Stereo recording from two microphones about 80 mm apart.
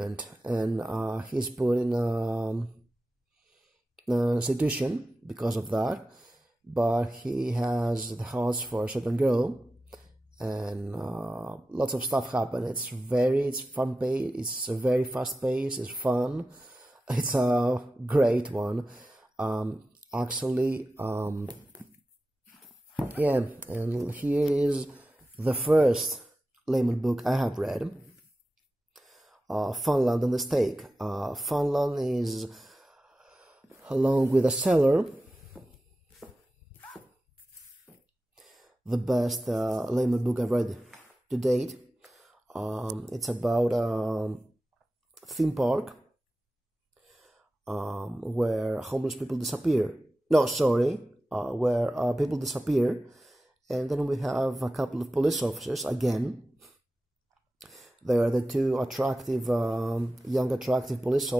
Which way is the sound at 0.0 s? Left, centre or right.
Centre.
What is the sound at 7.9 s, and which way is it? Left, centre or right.
Speech, centre.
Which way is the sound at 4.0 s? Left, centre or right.
Centre.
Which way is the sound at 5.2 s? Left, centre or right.
Centre.